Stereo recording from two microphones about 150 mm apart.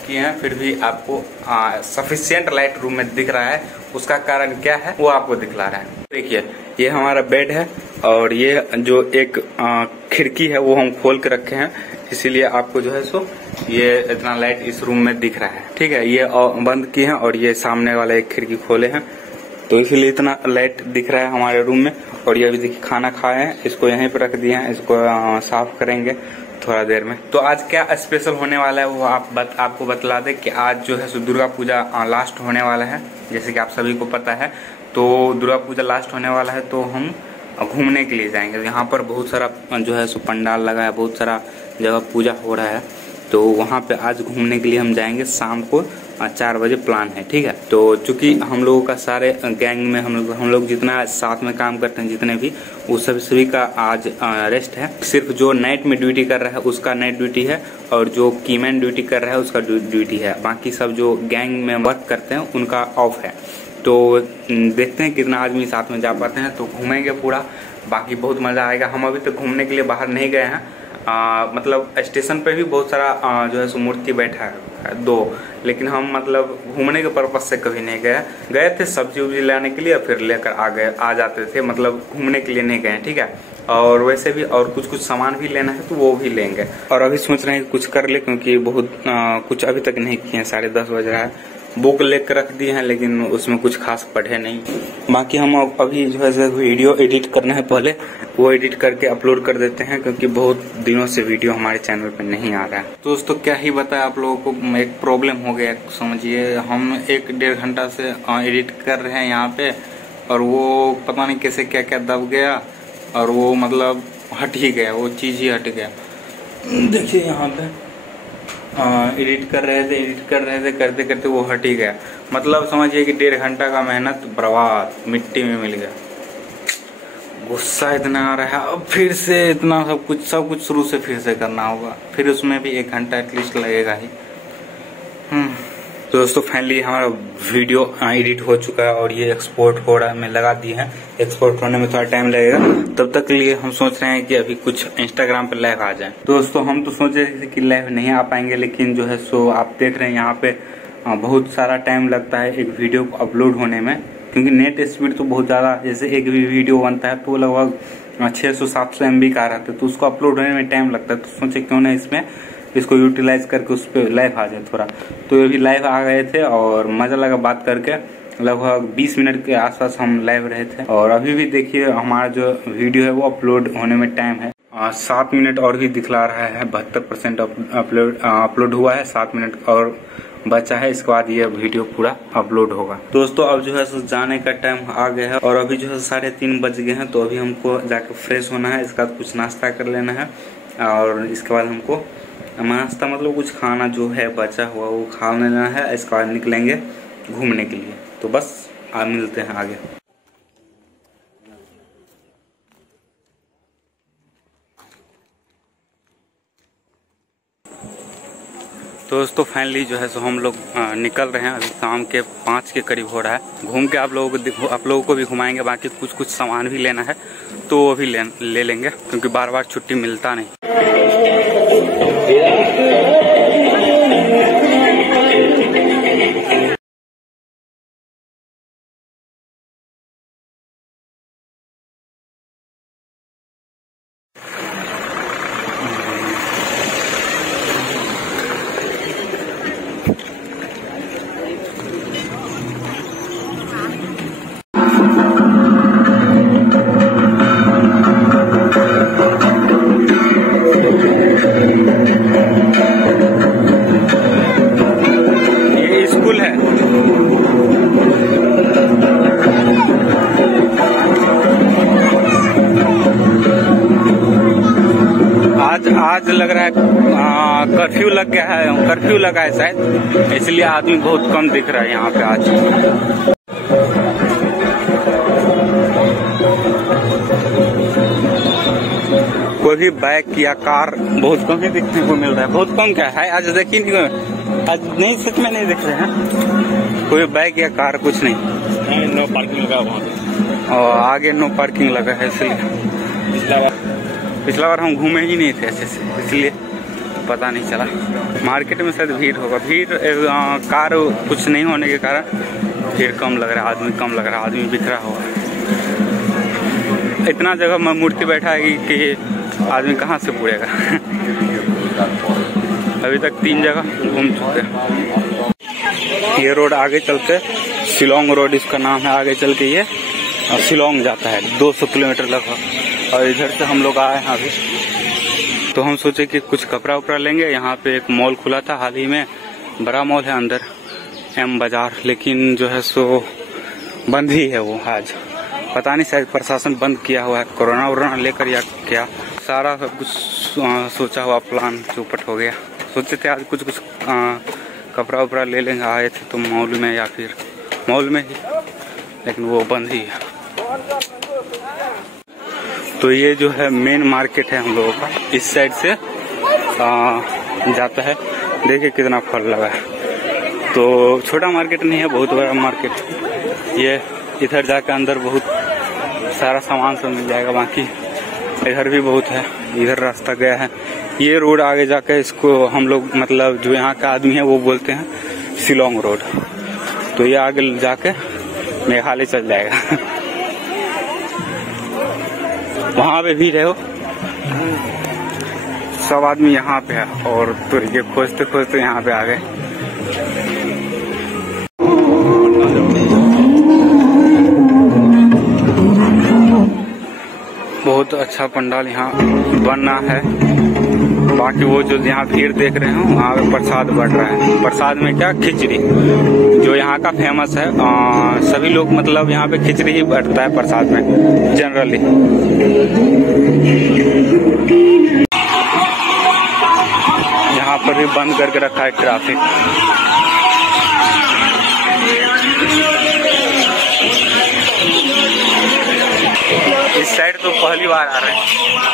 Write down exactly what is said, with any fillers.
किए हैं फिर भी आपको सफिशिएंट लाइट रूम में दिख रहा है। उसका कारण क्या है वो आपको दिखला रहा है। देखिए ये हमारा बेड है और ये जो एक आ, खिड़की है वो हम खोल के रखे हैं, इसीलिए आपको जो है सो ये इतना लाइट इस रूम में दिख रहा है। ठीक है, ये बंद किए हैं और ये सामने वाला एक खिड़की खोले हैं तो इसीलिए इतना लाइट दिख रहा है हमारे रूम में। और ये अभी देखिए खाना खाए हैं, इसको यहीं पे रख दिए हैं, इसको आ, साफ करेंगे थोड़ा देर में। तो आज क्या स्पेशल होने वाला है वो आप बत, आपको बतला दे कि आज जो है सो दुर्गा पूजा लास्ट होने वाला है, जैसे कि आप सभी को पता है। तो दुर्गा पूजा लास्ट होने वाला है तो हम घूमने के लिए जाएंगे। यहाँ पर बहुत सारा जो है सो पंडाल लगा है, बहुत सारा जगह पूजा हो रहा है, तो वहाँ पे आज घूमने के लिए हम जाएंगे। शाम को चार बजे प्लान है। ठीक है, तो चूंकि हम लोगों का सारे गैंग में हम लोग हम लोग जितना साथ में काम करते हैं जितने भी, वो सभी सभी का आज रेस्ट है। सिर्फ जो नाइट में ड्यूटी कर रहा है उसका नाइट ड्यूटी है और जो कीमैन ड्यूटी कर रहा है उसका ड्यूटी है। बाकी सब जो गैंग में वर्क करते हैं उनका ऑफ है। तो देखते हैं कितना आदमी साथ में जा पाते हैं, तो घूमेंगे पूरा, बाकी बहुत मजा आएगा। हम अभी तक घूमने के लिए बाहर नहीं गए हैं, आ, मतलब स्टेशन पे भी बहुत सारा आ, जो है सो मूर्ति बैठा है दो, लेकिन हम मतलब घूमने के पर्पज से कभी नहीं गए। गए थे सब्जी उब्जी लाने के लिए, फिर लेकर आ गए आ जाते थे, मतलब घूमने के लिए नहीं गए। ठीक है, और वैसे भी और कुछ कुछ सामान भी लेना है तो वो भी लेंगे। और अभी सोच रहे हैं कुछ कर ले, क्योंकि बहुत आ, कुछ अभी तक नहीं किए, साढ़े दस बज रहा है। बुक लेकर रख दिए हैं लेकिन उसमें कुछ खास पढ़े नहीं। बाकी हम अभी जो है वीडियो एडिट करना है, पहले वो एडिट करके अपलोड कर देते हैं, क्योंकि बहुत दिनों से वीडियो हमारे चैनल पे नहीं आ रहा है। तो दोस्तों क्या ही बताया आप लोगों को, एक प्रॉब्लम हो गया समझिए। हम एक डेढ़ घंटा से एडिट कर रहे हैं यहाँ पे, और वो पता नहीं कैसे क्या क्या दब गया और वो मतलब हट ही गया, वो चीज ही हट गया। देखिए यहाँ पे एडिट कर रहे थे एडिट कर रहे थे करते करते वो हट ही गया। मतलब समझिए कि डेढ़ घंटा का मेहनत बर्बाद, मिट्टी में मिल गया। गुस्सा इतना आ रहा है, अब फिर से इतना सब कुछ सब कुछ शुरू से फिर से करना होगा, फिर उसमें भी एक घंटा एटलीस्ट लगेगा ही। हम्म तो दोस्तों फाइनली हमारा वीडियो एडिट हो चुका है और ये एक्सपोर्ट हो रहा है, मैं लगा दी है। एक्सपोर्ट होने में थोड़ा टाइम लगेगा, तब तक के लिए हम सोच रहे हैं कि अभी कुछ इंस्टाग्राम पे लाइव आ जाए। दोस्तों हम तो सोच रहे थे कि लाइव नहीं आ पाएंगे, लेकिन जो है सो आप देख रहे हैं यहाँ पे बहुत सारा टाइम लगता है एक वीडियो को अपलोड होने में, क्योंकि नेट स्पीड तो बहुत ज्यादा, जैसे एक भी वीडियो बनता है तो लगभग छह सौ सात सौ एम बी का रहता है, तो उसको अपलोड होने में टाइम लगता है। तो सोचे क्यों ना इसमें इसको यूटिलाइज करके उस पर लाइव आ जाए थोड़ा। तो अभी लाइव आ गए थे और मजा लगा बात करके, लगभग बीस मिनट के आसपास हम लाइव रहे थे। और अभी भी देखिए हमारा जो वीडियो है वो अपलोड होने में टाइम है सात मिनट और भी दिखला रहा है, बहत्तर परसेंट अपलोड अपलोड हुआ है, सात मिनट और बचा है, इसके बाद ये वीडियो पूरा अपलोड होगा। दोस्तों अब जो है सो जाने का टाइम आ गया है और अभी जो है साढ़े तीन बज गए हैं, तो अभी हमको जाके फ्रेश होना है, इसके बाद कुछ नाश्ता कर लेना है और इसके बाद हमको नाश्ता मतलब कुछ खाना जो है बचा हुआ वो खा लेना है। इसके बाद निकलेंगे घूमने के लिए। तो बस आप मिलते हैं आगे। तो दोस्तों फाइनली जो है सो हम लोग निकल रहे हैं, अभी शाम के पाँच के करीब हो रहा है। घूम के आप लोगों को आप लोगों को भी घुमाएंगे, बाकी कुछ कुछ सामान भी लेना है तो वो भी ले, ले लेंगे, क्योंकि बार बार छुट्टी मिलता नहीं। आज आज लग रहा है कर्फ्यू लग गया है, कर्फ्यू लगा है शायद, इसलिए आदमी बहुत कम दिख रहा है यहाँ पे आज। कोई भी बाइक या कार बहुत कम ही देखने को मिल रहा है, बहुत कम क्या है आज, देखिए नहीं, आज नहीं सच में नहीं दिख रहे हैं कोई बाइक या कार, कुछ नहीं। नो पार्किंग लगा वहाँ पे और आगे नो पार्किंग लगा है, इसलिए पिछला बार हम घूमे ही नहीं थे अच्छे से, इसलिए पता नहीं चला। मार्केट में शायद भीड़ होगा, भीड़ आ, कार कुछ नहीं होने के कारण भीड़ कम लग रहा है, आदमी कम लग रहा है, आदमी बिखरा होगा। इतना जगह में मूर्ति बैठा है कि आदमी कहाँ से पूरेगा। अभी तक तीन जगह घूम चुके हैं। ये रोड आगे चलते शिलोंग रोड इसका नाम है, आगे चल के ये शिलोंग जाता है दो सौ किलोमीटर लगभग। और इधर से हम लोग आए हैं अभी, तो हम सोचे कि कुछ कपड़ा उपड़ा लेंगे। यहाँ पे एक मॉल खुला था हाल ही में, बड़ा मॉल है अंदर, एम बाजार, लेकिन जो है सो बंद ही है वो आज, पता नहीं शायद प्रशासन बंद किया हुआ है कोरोना वोरोना लेकर या क्या। सारा सब कुछ सोचा हुआ प्लान चौपट हो गया। सोचे थे आज कुछ कुछ आ, कपड़ा उपड़ा ले लेंगे, आए थे तो मॉल में या फिर मॉल में ही, लेकिन वो बंद ही है। तो ये जो है मेन मार्केट है हम लोगों का, इस साइड से आ, जाता है। देखिए कितना फल लगा है, तो छोटा मार्केट नहीं है, बहुत बड़ा मार्केट। ये इधर जाकर अंदर बहुत सारा सामान सब मिल जाएगा, बाकी इधर भी बहुत है, इधर रास्ता गया है। ये रोड आगे जाकर इसको हम लोग मतलब जो यहाँ का आदमी है वो बोलते हैं शिलोंग रोड। तो ये आगे जाके मेघालय चल जाएगा। वहाँ पे भीड़ है, वो सब आदमी यहाँ पे है, और तो ये खोजते खोजते यहाँ पे आ गए। बहुत अच्छा पंडाल यहाँ बनना है। बाकी वो जो यहाँ भीड़ देख रहे हो वहाँ पे प्रसाद बढ़ रहा है। प्रसाद में क्या, खिचड़ी, जो यहाँ का फेमस है। आ, सभी लोग मतलब यहाँ पे खिचड़ी ही बढ़ता है प्रसाद में जनरली। यहाँ पर भी बंद करके रखा है ट्रैफिक। इस साइड तो पहली बार आ रहे हैं।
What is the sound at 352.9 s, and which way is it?
A man's voice, 20° right (ahead or behind).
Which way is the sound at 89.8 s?
5° right (ahead or behind).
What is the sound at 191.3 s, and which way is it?
Speech, 20° right (ahead or behind).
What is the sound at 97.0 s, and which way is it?
Speech, 45° right (ahead or behind).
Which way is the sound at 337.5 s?
5° right (ahead or behind).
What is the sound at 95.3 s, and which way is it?
Speech, 25° right (ahead or behind).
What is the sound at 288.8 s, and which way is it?
Speech, 90° right.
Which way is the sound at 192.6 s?
10° right (ahead or behind).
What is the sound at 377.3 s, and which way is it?
Speech, 35° right (ahead or behind).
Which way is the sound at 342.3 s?
10° right (ahead or behind).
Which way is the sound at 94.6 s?
45° right (ahead or behind).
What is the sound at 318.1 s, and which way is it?
Speech, 20° right (ahead or behind).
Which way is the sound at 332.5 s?
20° right (ahead or behind).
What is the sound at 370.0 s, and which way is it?
Speech, 15° right (ahead or behind).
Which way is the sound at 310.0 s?
Centre (ahead or behind).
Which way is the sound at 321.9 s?
20° right (ahead or behind).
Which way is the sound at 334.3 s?
Centre (ahead or behind).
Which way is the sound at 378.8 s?
25° right (ahead or behind).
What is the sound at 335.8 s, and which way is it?
A man's voice, 20° right (ahead or behind).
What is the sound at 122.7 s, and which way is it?
A man's voice, 15° right (ahead or behind).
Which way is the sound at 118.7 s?
20° left (ahead or behind).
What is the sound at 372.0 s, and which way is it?
Speech, 25° right (ahead or behind).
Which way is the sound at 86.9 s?
20° right (ahead or behind).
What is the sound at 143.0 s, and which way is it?
Speech, 20° right (ahead or behind).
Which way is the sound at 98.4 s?
10° right (ahead or behind).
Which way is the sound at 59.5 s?
20° right (ahead or behind).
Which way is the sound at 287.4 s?
20° right (ahead or behind).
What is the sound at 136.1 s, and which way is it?
A man's voice, 20° right (ahead or behind).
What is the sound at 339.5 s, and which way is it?
Speech, 10° right (ahead or behind).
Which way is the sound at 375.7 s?
15° right (ahead or behind).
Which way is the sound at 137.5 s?
25° right (ahead or behind).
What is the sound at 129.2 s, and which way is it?
Speech, 15° right (ahead or behind).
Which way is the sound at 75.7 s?
5° right (ahead or behind).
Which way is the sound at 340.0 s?
20° right (ahead or behind).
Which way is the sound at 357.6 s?
20° right (ahead or behind).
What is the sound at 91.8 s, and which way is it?
Speech, centre (ahead or behind).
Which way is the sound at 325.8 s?
10° right (ahead or behind).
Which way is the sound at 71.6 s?
5° right (ahead or behind).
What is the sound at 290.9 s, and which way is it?
A man's voice, 20° right (ahead or behind).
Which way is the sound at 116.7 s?
20° left (ahead or behind).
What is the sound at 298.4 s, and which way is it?
Speech, 10° right (ahead or behind).